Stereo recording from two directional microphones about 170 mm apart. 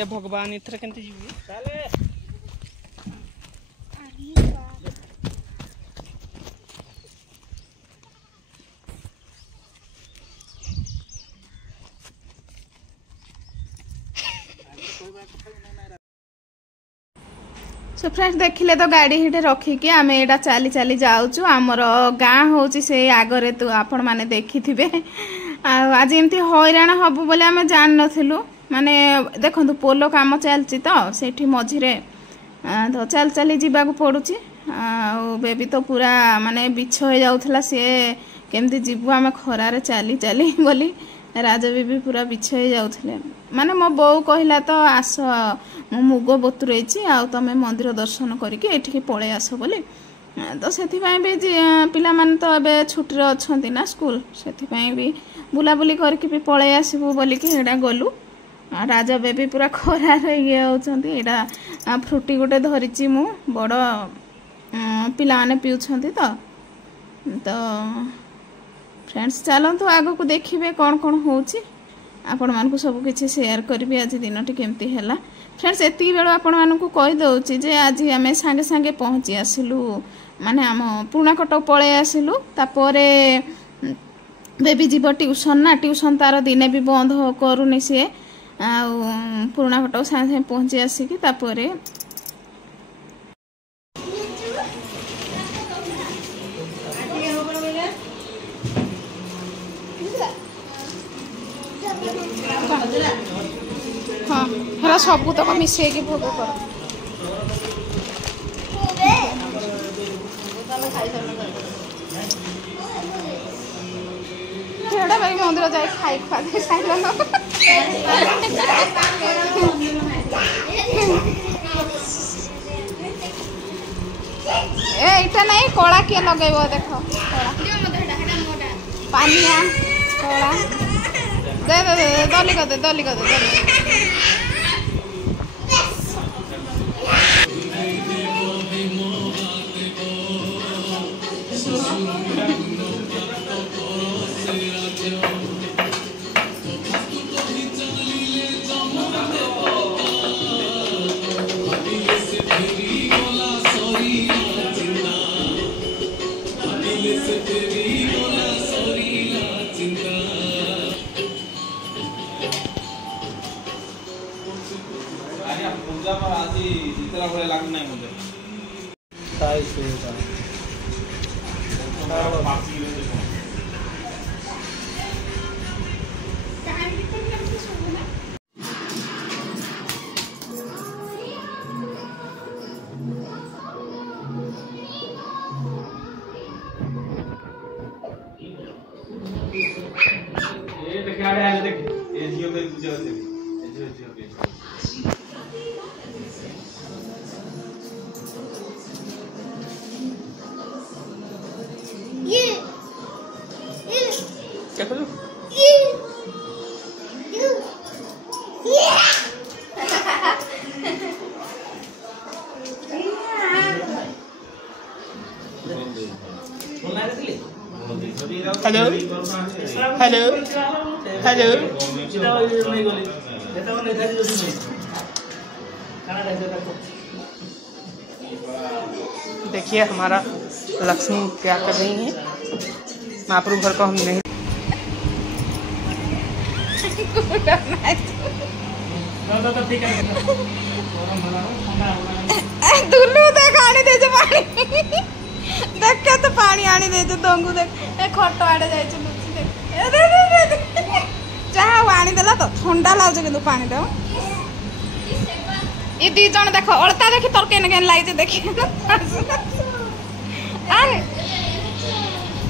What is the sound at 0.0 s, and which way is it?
Speech, 70° right (ahead or behind).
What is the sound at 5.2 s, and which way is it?
Clip-clop, 10° left (ahead or behind).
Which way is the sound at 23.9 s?
15° left (ahead or behind).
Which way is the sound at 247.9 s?
10° left (ahead or behind).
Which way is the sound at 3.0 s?
20° left (ahead or behind).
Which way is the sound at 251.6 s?
10° right (ahead or behind).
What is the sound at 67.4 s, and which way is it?
A woman's voice, 25° left (ahead or behind).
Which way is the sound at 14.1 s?
15° right (ahead or behind).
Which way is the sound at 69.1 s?
20° left (ahead or behind).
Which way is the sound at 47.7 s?
20° left (ahead or behind).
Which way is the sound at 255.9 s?
10° right (ahead or behind).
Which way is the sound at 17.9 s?
15° left (ahead or behind).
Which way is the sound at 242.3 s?
15° right (ahead or behind).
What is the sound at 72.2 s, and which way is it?
A woman's voice, 25° left (ahead or behind).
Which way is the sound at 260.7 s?
5° right (ahead or behind).